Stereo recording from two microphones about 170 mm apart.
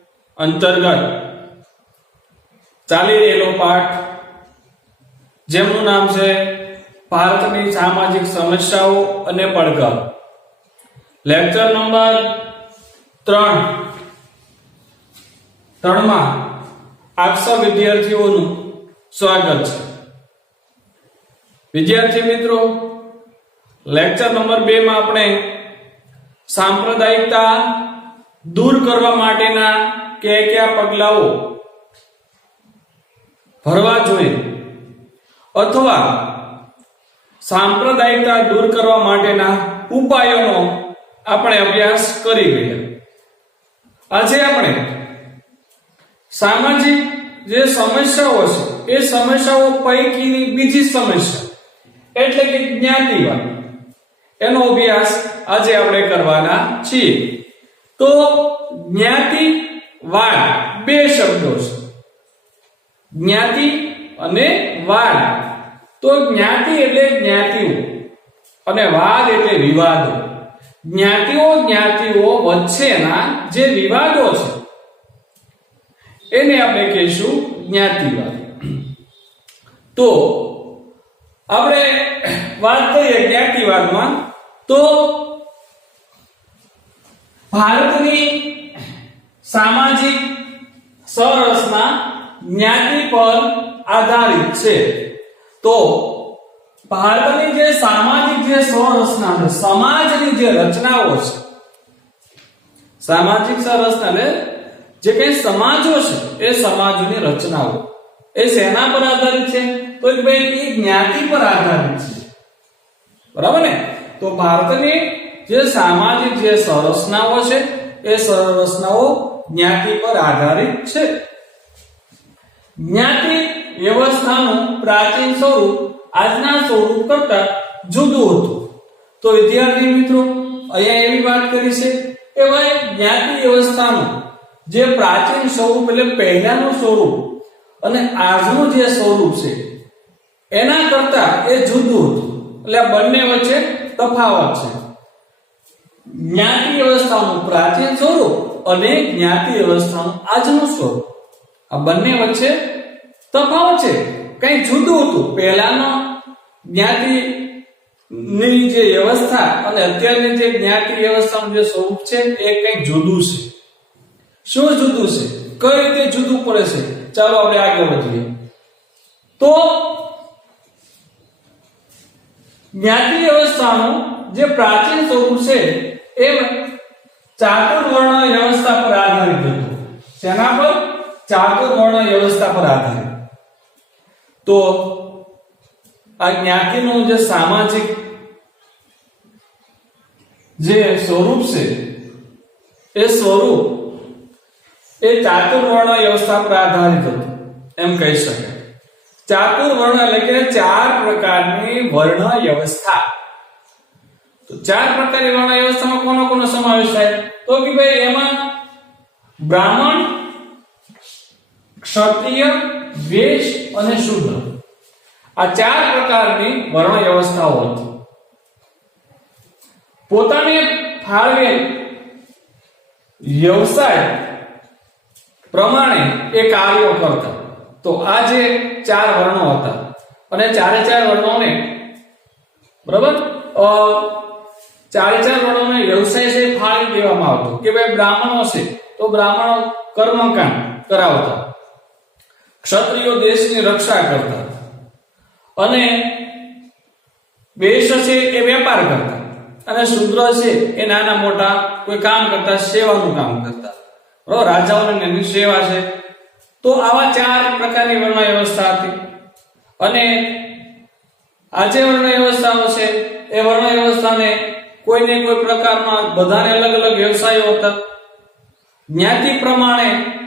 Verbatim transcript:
અંતર્ગત ચાલી રહેલો પાઠ જેમનું નામ છે ભારતની સામાજિક સમસ્યાઓ અને પડકાર. લેક્ચર નંબર ત્રણ ત્રણમાં આપ સૌ વિદ્યાર્થીઓનું સ્વાગત છે. વિદ્યાર્થી મિત્રો, લેક્ચર નંબર બે માં આપણે સાંપ્રદાયિકતા દૂર કરવા માટેના કયા કયા પગલાઓ ભરવા જોઈએ અથવા સાંપ્રદાયિકતા દૂર કરવા માટેના ઉપાયોનો આપણે અભ્યાસ કરી ગયા. આજે આપણે સામાજિક જે સમસ્યાઓ છે એ સમસ્યાઓ પૈકીની બીજી સમસ્યા એટલે કે જ્ઞાતિવાદ એનો અભ્યાસ આજે આપણે કરવાના છીએ. તો જ્ઞાતિવાદ બે શબ્દો છે, જ્ઞાતિ અને વાદ. તો જ્ઞાતિ એટલે જ્ઞાતિઓ અને વાદ એટલે વિવાદો. જ્ઞાતિઓ જ્ઞાતિઓ વચ્ચેના જે વિવાદો છે એને આપણે કહીશું જ્ઞાતિવાદ. તો આપણે વાત કરીએ જ્ઞાતિવાદમાં, તો ભારતની સામાજિક સંરચના જ્ઞાતિ પર આધારિત છે. તો ભારતની જે સામાજિક જે સંરચના છે, સમાજની જે રચનાઓ છે, સામાજિક સંરચના એટલે જે કઈ સમાજો છે એ સમાજોની રચનાઓ એ શેના પર આધારિત છે? તો કે ભાઈ એ જ્ઞાતિ પર આધારિત છે. બરાબર ને? તો ભારતની જે સામાજિક જે સંરચનાઓ છે એ સંરચનાઓ જ્ઞાતિ પર આધારિત છે. જ્ઞાતિ વ્યવસ્થાનું પ્રાચીન સ્વરૂપ આજના સ્વરૂપ કરતા જુદું હતું. તો વિદ્યાર્થી મિત્રો, અહીંયા એવી વાત કરી છે કે ભાઈ જ્ઞાતિ વ્યવસ્થાનું જે પ્રાચીન સ્વરૂપ એટલે પહેલાનું સ્વરૂપ અને આજનું જે સ્વરૂપ છે એના કરતા એ જુદું હતું. એટલે આ બંને વચ્ચે તફાવત છે. જ્ઞાતિ વ્યવસ્થાનું પ્રાચીન સ્વરૂપ અને જ્ઞાતિ વ્યવસ્થાનું આજનું સ્વરૂપ, આ બંને વચ્ચે તફાવત છે. કઈ જુદું હતું. પહેલાનો જ્ઞાતિ ની જે વ્યવસ્થા અને અત્યારની જે જ્ઞાતિ વ્યવસ્થાનું જે સ્વરૂપ છે એ કઈ જુદું છે. શું જુદું છે? કઈ રીતે જુદું પડે છે? ચાલો આપણે આગળ વધીએ. તો જ્ઞાતિ વ્યવસ્થાનું જે પ્રાચીન સ્વરૂપ છે એ ચાતુર્વર્ણ વ્યવસ્થા પર આધારિત હતું. શેના પર? ચાતુર્વર્ણ વ્યવસ્થા પર આધારિત. તો આ જ્ઞાતિનું જે સામાજિક જે સ્વરૂપ છે એ સ્વરૂપ એ ચાતુર્વર્ણ વ્યવસ્થા પર આધારિત હતું એમ કહી શકાય. ચાતુર્વર્ણ એટલે કે ચાર પ્રકારની વર્ણ વ્યવસ્થા. તો ચાર પ્રકારની વર્ણ વ્યવસ્થામાં કોનો કોનો સમાવેશ થાય? તો કે ભાઈ એમાં બ્રાહ્મણ, ક્ષત્રિય, વૈશ્ય અને શૂદ્ર, આ ચાર પ્રકારની વર્ણ વ્યવસ્થાઓ હતી. પોતાને ફાળવેલ વ્યવસાય પ્રમાણે એ કાર્યો કરતા. તો આ જે ચાર વર્ણો હતા અને ચારે ચાર વર્ણોને બરાબર ચારે ચાર વર્ણોને વ્યવસાય છે ફાળી દેવામાં આવતો. કે ભાઈ બ્રાહ્મણો છે તો બ્રાહ્મણો કર્મકાંડ કરાવતા, ક્ષત્રિયો દેશની રક્ષા કરતા અને વૈશ્ય છે એ વેપાર કરતા અને શૂદ્ર છે એ નાના મોટા કોઈ કામ કરતા, સેવાનું કામ કરતા. બરાબર? રાજાઓની એની સેવા છે. તો આવા ચાર પ્રકારની વર્ણ વ્યવસ્થા હતી. અને આ જે વર્ણ વ્યવસ્થાઓ છે એ વર્ણ વ્યવસ્થાને કોઈને કોઈ પ્રકારના બધાને અલગ અલગ વ્યવસાયો હતા. જ્ઞાતિ પ્રમાણે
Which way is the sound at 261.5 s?
10° right (ahead or behind).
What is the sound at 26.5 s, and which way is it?
Speech, centre (ahead or behind).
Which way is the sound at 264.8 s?
10° right (ahead or behind).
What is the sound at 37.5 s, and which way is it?
Speech, centre (ahead or behind).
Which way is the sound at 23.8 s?
Centre (ahead or behind).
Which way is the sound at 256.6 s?
10° right (ahead or behind).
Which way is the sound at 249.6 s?
10° right (ahead or behind).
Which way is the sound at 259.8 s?
10° right (ahead or behind).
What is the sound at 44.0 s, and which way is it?
A man's voice, 10° right (ahead or behind).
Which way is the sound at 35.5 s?
Centre (ahead or behind).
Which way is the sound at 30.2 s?
10° right (ahead or behind).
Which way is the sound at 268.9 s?
10° right (ahead or behind).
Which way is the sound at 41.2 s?
5° right (ahead or behind).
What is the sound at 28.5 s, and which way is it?
Speech, 5° right (ahead or behind).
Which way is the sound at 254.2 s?
5° right (ahead or behind).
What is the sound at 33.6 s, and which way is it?
Speech, centre (ahead or behind).